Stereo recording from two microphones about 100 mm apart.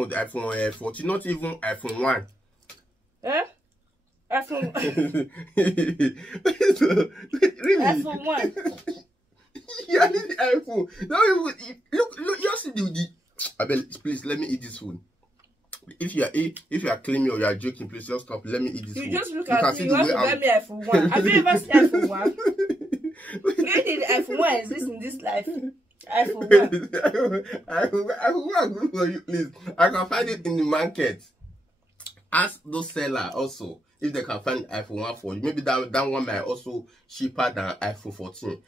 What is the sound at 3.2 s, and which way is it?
A man's voice, 30° right (ahead or behind).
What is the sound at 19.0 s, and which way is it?
A man's voice, 20° right (ahead or behind).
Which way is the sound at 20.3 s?
20° right (ahead or behind).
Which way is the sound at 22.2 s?
5° left (ahead or behind).